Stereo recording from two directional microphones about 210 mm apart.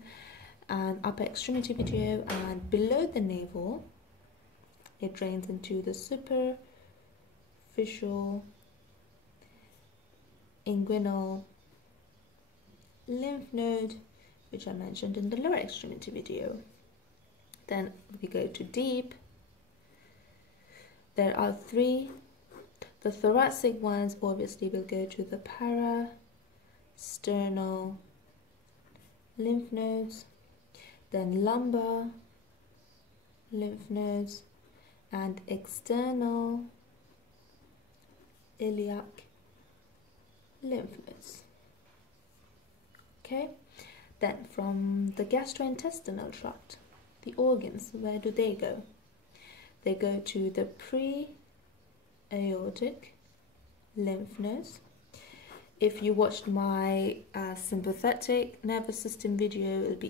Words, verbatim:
and upper extremity video, and below the navel it drains into the superficial inguinal lymph node, which I mentioned in the lower extremity video. Then we go to deep. There are three. The thoracic ones obviously will go to the parasternal lymph nodes, then lumbar lymph nodes, and external iliac lymph nodes. Okay, then from the gastrointestinal tract, the organs, where do they go? They go to the pre-aortic lymph nodes. If you watched my uh, sympathetic nervous system video, it'll be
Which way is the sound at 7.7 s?
50° left (ahead or behind).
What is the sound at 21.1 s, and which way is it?
Speech, 50° left (ahead or behind).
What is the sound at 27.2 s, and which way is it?
Speech, 50° left (ahead or behind).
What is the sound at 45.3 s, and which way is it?
Speech, 50° left (ahead or behind).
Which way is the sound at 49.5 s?
50° left (ahead or behind).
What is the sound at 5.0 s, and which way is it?
Speech, 50° left (ahead or behind).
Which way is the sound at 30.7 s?
50° left (ahead or behind).